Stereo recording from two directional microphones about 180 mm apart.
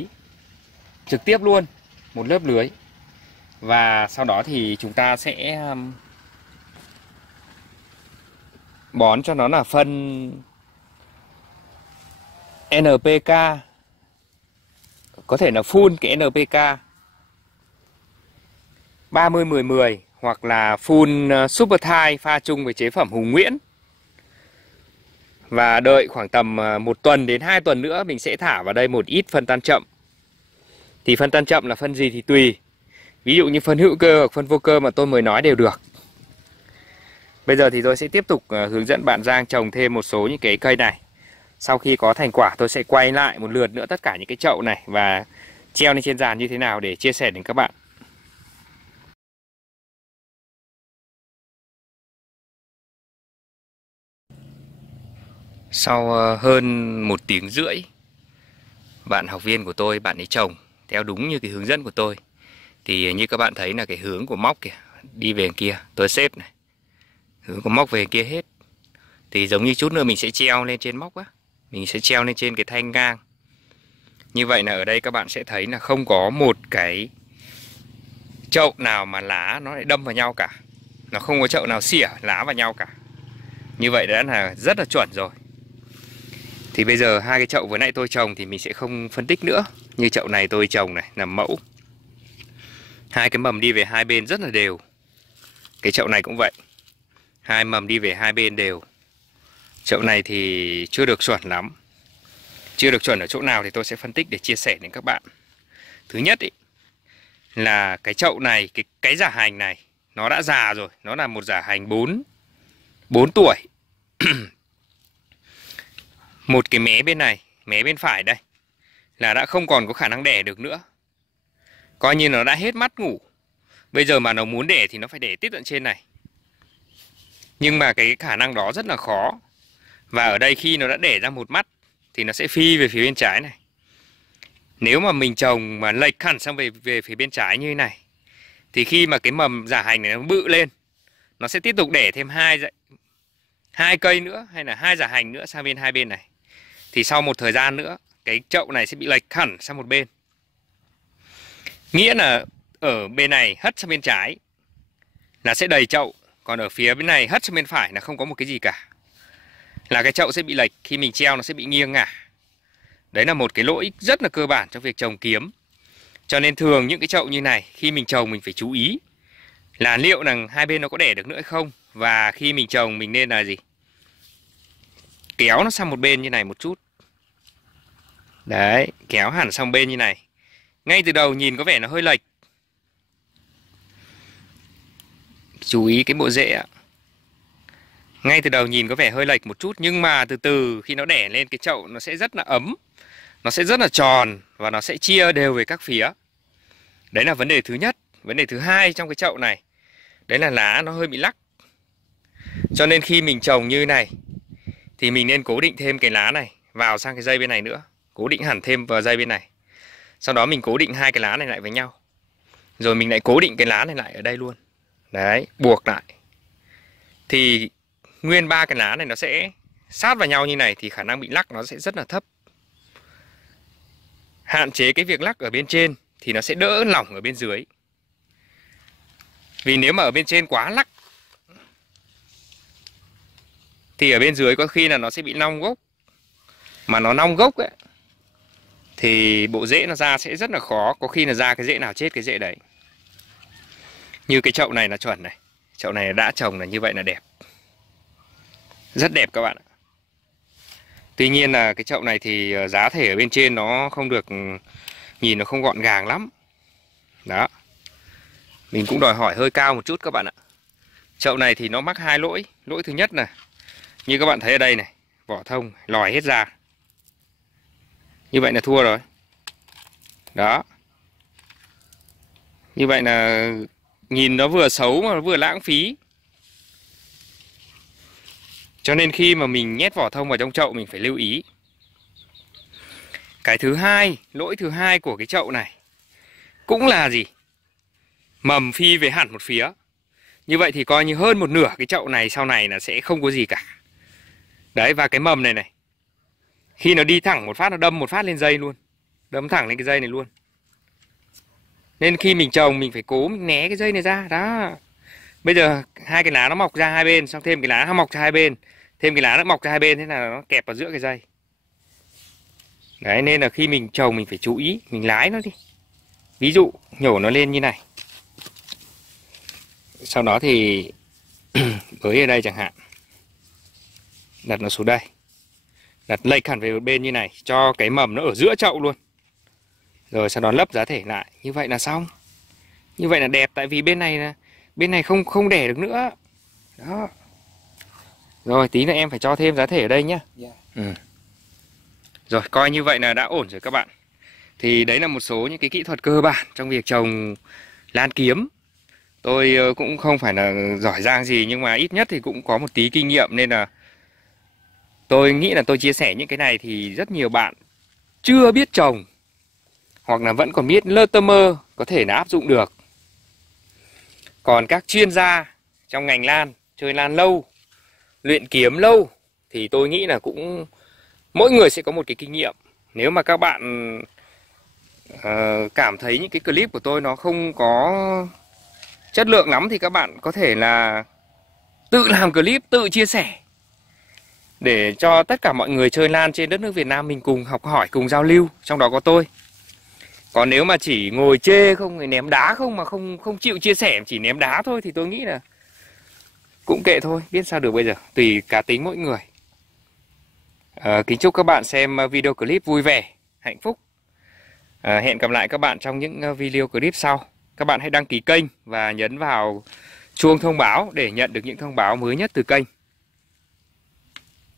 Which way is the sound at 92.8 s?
10° right (ahead or behind).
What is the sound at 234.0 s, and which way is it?
Speech, 10° right (ahead or behind).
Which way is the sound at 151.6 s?
Centre (ahead or behind).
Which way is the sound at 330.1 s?
Centre (ahead or behind).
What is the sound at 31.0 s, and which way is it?
Speech, 5° right (ahead or behind).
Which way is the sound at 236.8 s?
20° right (ahead or behind).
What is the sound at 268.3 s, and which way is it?
Speech, centre (ahead or behind).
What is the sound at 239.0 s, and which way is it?
Speech, 15° right (ahead or behind).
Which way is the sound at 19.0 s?
15° left (ahead or behind).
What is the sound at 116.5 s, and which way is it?
Speech, centre (ahead or behind).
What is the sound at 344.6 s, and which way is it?
Speech, 25° right (ahead or behind).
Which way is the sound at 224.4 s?
5° right (ahead or behind).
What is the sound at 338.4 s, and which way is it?
Speech, 5° right (ahead or behind).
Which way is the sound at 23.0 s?
Centre (ahead or behind).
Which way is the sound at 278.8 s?
5° right (ahead or behind).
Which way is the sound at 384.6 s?
10° right (ahead or behind).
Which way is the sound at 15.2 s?
30° left (ahead or behind).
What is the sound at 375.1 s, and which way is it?
Speech, 15° right (ahead or behind).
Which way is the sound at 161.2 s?
5° right (ahead or behind).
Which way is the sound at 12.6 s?
35° left (ahead or behind).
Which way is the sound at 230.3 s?
10° right (ahead or behind).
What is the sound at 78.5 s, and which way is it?
Speech, 5° right (ahead or behind).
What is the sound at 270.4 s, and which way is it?
Speech, centre (ahead or behind).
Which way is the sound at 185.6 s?
Centre (ahead or behind).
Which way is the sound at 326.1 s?
Centre (ahead or behind).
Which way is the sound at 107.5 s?
Centre (ahead or behind).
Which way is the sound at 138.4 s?
Centre (ahead or behind).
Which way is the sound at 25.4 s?
5° left (ahead or behind).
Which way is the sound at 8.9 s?
40° left (ahead or behind).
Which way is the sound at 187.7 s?
5° right (ahead or behind).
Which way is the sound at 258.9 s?
15° right (ahead or behind).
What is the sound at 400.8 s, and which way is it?
Speech, 5° right (ahead or behind).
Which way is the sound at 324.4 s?
Centre (ahead or behind).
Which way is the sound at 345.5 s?
20° right (ahead or behind).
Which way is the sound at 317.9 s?
15° right (ahead or behind).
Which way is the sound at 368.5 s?
Centre (ahead or behind).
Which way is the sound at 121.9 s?
Centre (ahead or behind).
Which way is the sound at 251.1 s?
5° right (ahead or behind).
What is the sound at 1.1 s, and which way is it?
Speech, 55° left (ahead or behind).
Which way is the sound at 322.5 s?
Centre (ahead or behind).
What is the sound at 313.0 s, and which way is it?
Speech, 10° right (ahead or behind).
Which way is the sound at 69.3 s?
10° right (ahead or behind).